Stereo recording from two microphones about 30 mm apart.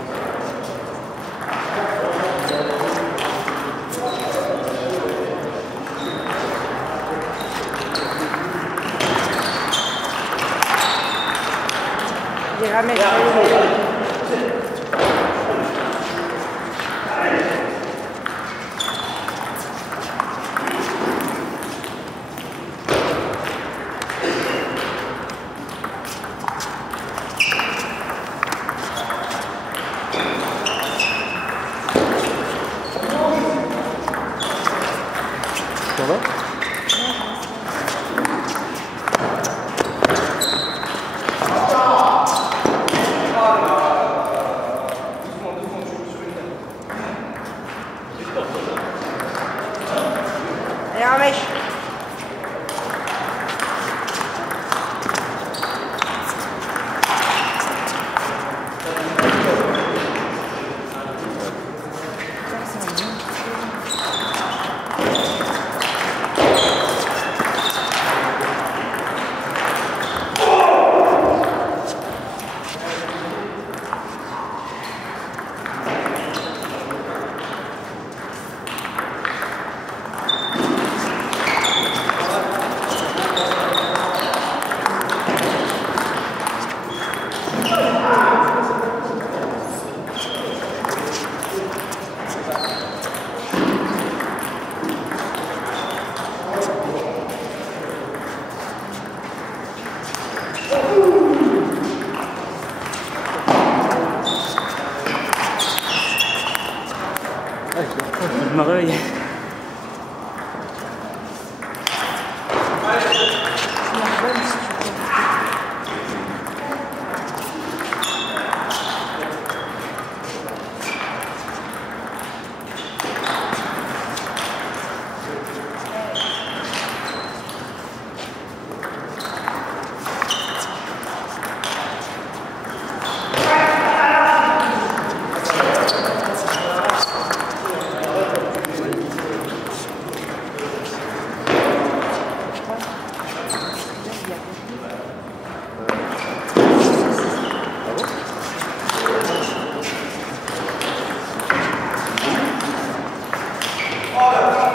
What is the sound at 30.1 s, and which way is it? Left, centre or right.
Basketball bounce, centre.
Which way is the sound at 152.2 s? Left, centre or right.
Centre.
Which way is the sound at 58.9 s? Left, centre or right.
Centre.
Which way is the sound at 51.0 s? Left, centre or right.
Centre.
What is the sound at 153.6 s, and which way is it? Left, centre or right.
Ping, centre.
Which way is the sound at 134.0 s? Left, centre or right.
Centre.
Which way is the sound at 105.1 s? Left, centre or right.
Centre.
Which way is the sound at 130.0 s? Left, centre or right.
Centre.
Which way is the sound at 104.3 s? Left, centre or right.
Centre.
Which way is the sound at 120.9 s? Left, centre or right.
Centre.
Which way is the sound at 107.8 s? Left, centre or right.
Centre.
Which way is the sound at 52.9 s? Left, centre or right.
Centre.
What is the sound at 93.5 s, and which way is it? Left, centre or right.
Ping, centre.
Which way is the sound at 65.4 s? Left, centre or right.
Centre.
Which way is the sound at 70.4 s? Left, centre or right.
Centre.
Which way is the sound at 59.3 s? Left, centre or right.
Centre.